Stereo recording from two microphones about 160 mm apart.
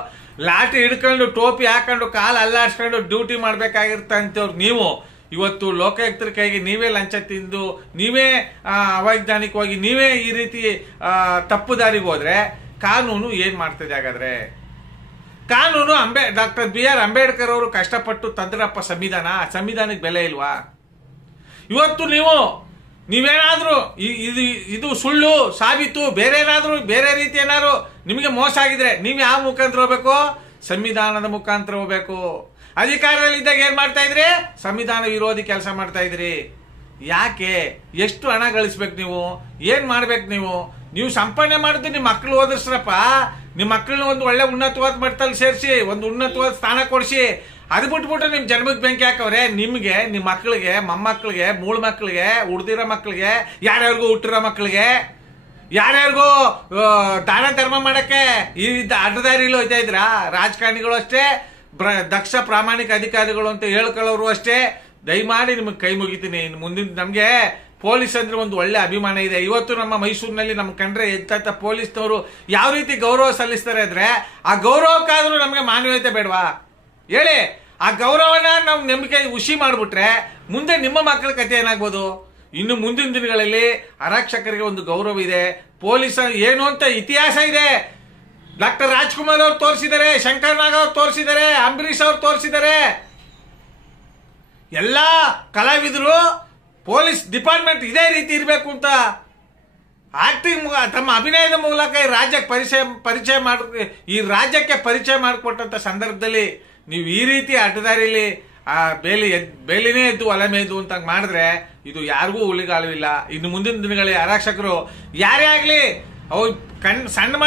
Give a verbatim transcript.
ಲಾಠಿ ಹಿಡ್ಕೊಂಡು ಟೋಪಿ ಹಾಕೊಂಡು ಕಾಲು ಅಲ್ಲಾಡ್ಸ್ಕೊಂಡು ಡ್ಯೂಟಿ ಮಾಡ್ಬೇಕಾಗಿರ್ತಂತವ್ರು ನೀವು ಇವತ್ತು ಲೋಕಾಯುಕ್ತರ ಕೈಗೆ ನೀವೇ ಲಂಚ ತಿಂದು ನೀವೇ ಅವೈಜ್ಞಾನಿಕವಾಗಿ ನೀವೇ ಈ ರೀತಿ ತಪ್ಪು ದಾರಿಗೆ ಹೋದ್ರೆ ಕಾನೂನು ಏನ್ ಮಾಡ್ತದೆ? ಹಾಗಾದ್ರೆ ಕಾನೂನು ಅಂಬೇ ಡಾಕ್ಟರ್ ಬಿ ಆರ್ ಅಂಬೇಡ್ಕರ್ ಅವರು ಕಷ್ಟಪಟ್ಟು ತಂದ್ರಪ್ಪ ಸಂವಿಧಾನ, ಸಂವಿಧಾನಕ್ಕೆ ಬೆಲೆ ಇಲ್ವಾ? ಇವತ್ತು ನೀವು ನೀವೇನಾದ್ರೂ ಇದು ಇದು ಸುಳ್ಳು ಸಾಬೀತು ಬೇರೆ ಏನಾದ್ರು ಬೇರೆ ರೀತಿ ಏನಾದ್ರು ನಿಮಗೆ ಮೋಸ ಆಗಿದ್ರೆ ನೀವು ಯಾವ ಮುಖಾಂತರ ಹೋಗ್ಬೇಕು? ಸಂವಿಧಾನದ ಮುಖಾಂತರ ಹೋಗ್ಬೇಕು. ಅಧಿಕಾರದಲ್ಲಿದ್ದಾಗ ಏನ್ ಮಾಡ್ತಾ ಇದ್ರಿ? ಸಂವಿಧಾನ ವಿರೋಧಿ ಕೆಲಸ ಮಾಡ್ತಾ ಇದ್ರಿ. ಯಾಕೆ? ಎಷ್ಟು ಹಣ ಗಳಿಸ್ಬೇಕು ನೀವು? ಏನ್ ಮಾಡ್ಬೇಕು ನೀವು? ನೀವು ಸಂಪಾದನೆ ಮಾಡಿದ್ರೆ ನಿಮ್ಮ ಮಕ್ಕಳು ಓದಿಸ್ರಪ್ಪ, ನಿಮ್ಮ ಮಕ್ಕಳನ್ನ ಒಂದು ಒಳ್ಳೆ ಉನ್ನತವಾದ ಮಟ್ಟದಲ್ಲಿ ಸೇರಿಸಿ ಒಂದು ಉನ್ನತವಾದ ಸ್ಥಾನ ಕೊಡಿಸಿ. ಅದು ಬಿಟ್ಬಿಟ್ರೆ ನಿಮ್ ಜನ್ಮಕ್ಕೆ ಬೆಂಕಿ ಹಾಕವ್ರೆ. ನಿಮ್ಗೆ ನಿಮ್ಮ ಮಕ್ಕಳಿಗೆ ಮೊಮ್ಮಕ್ಕಳಿಗೆ ಮೂಳ ಮಕ್ಕಳಿಗೆ ಉಡ್ದಿರೋ ಮಕ್ಕಳಿಗೆ ಯಾರ್ಯಾರಿಗೂ ಹುಟ್ಟಿರೋ ಮಕ್ಕಳಿಗೆ ಯಾರ್ಯಾರಿಗೂ ದಾನ ಧರ್ಮ ಮಾಡಕ್ಕೆ ಈ ಅಡ್ಡದಾರಿಗಳು ಹೋಯ್ತಾ ಇದ್ರ. ರಾಜಕಾರಣಿಗಳು ಅಷ್ಟೇ, ದಕ್ಷ ಪ್ರಾಮಾಣಿಕ ಅಧಿಕಾರಿಗಳು ಅಂತ ಹೇಳ್ಕೊಳ್ಳೋರು ಅಷ್ಟೇ. ದಯಮಾಡಿ ನಿಮಗೆ ಕೈ ಮುಗಿತೀನಿ. ಮುಂದಿನ ನಮ್ಗೆ ಪೊಲೀಸ್ ಅಂದ್ರೆ ಒಂದು ಒಳ್ಳೆ ಅಭಿಮಾನ ಇದೆ. ಇವತ್ತು ನಮ್ಮ ಮೈಸೂರಿನಲ್ಲಿ ನಮ್ ಕಂಡ್ರೆ ಎಂತ ಪೊಲೀಸ್ನವರು ಯಾವ ರೀತಿ ಗೌರವ ಸಲ್ಲಿಸ್ತಾರೆ ಅಂದ್ರೆ ಆ ಗೌರವಕ್ಕಾದ್ರೂ ನಮ್ಗೆ ಮಾನವೀಯತೆ ಬೇಡವಾ ಹೇಳಿ? ಆ ಗೌರವನ ನಾವು ನಂಬಿಕೆ ಹುಷಿ ಮಾಡ್ಬಿಟ್ರೆ ಮುಂದೆ ನಿಮ್ಮ ಮಕ್ಕಳ ಕಥೆ ಏನಾಗ್ಬೋದು? ಇನ್ನು ಮುಂದಿನ ದಿನಗಳಲ್ಲಿ ಆರಕ್ಷಕರಿಗೆ ಒಂದು ಗೌರವ ಇದೆ, ಪೊಲೀಸ್ ಏನು ಅಂತ ಇತಿಹಾಸ ಇದೆ. ಡಾಕ್ಟರ್ ರಾಜ್ಕುಮಾರ್ ಅವ್ರು ತೋರಿಸಿದ್ದಾರೆ, ಶಂಕರ್ ನಾಗ್ ಅವ್ರು ತೋರಿಸಿದ್ದಾರೆ, ಅಂಬರೀಶ್ ಅವ್ರು ತೋರಿಸಿದ್ದಾರೆ. ಎಲ್ಲಾ ಕಲಾವಿದರು ಪೊಲೀಸ್ ಡಿಪಾರ್ಟ್ಮೆಂಟ್ ಇದೇ ರೀತಿ ಇರಬೇಕು ಅಂತ ಆಕ್ಟಿಂಗ್ ತಮ್ಮ ಅಭಿನಯದ ಮೂಲಕ ಈ ರಾಜ್ಯಕ್ಕೆ ಪರಿಚಯ ಪರಿಚಯ ಮಾಡ್ ಈ ರಾಜ್ಯಕ್ಕೆ ಪರಿಚಯ ಮಾಡಿಕೊಟ್ಟಂತ ಸಂದರ್ಭದಲ್ಲಿ ನೀವು ಈ ರೀತಿ ಅಡ್ಡದಾರಿಲಿ ಆ ಬೇಲಿ ಬೇಲಿನೇ ಇದ್ದು ಒಲೆ ಮೇಯ್ದು ಅಂತ ಮಾಡಿದ್ರೆ ಇದು ಯಾರಿಗೂ ಉಳಿಗಾಲವಿಲ್ಲ. ಇನ್ನು ಮುಂದಿನ ದಿನಗಳಲ್ಲಿ ಆರಕ್ಷಕರು ಯಾರೇ ಆಗ್ಲಿ ಅವು ಕಣ್ ಸಣ್ಣ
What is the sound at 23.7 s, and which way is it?
A man's voice, 5° left (ahead or behind).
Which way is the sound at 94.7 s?
5° left (ahead or behind).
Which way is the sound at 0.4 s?
5° left (ahead or behind).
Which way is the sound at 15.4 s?
5° left (ahead or behind).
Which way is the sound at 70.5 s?
5° left (ahead or behind).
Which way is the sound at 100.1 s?
5° left (ahead or behind).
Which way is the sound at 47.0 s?
5° left (ahead or behind).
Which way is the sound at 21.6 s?
5° left (ahead or behind).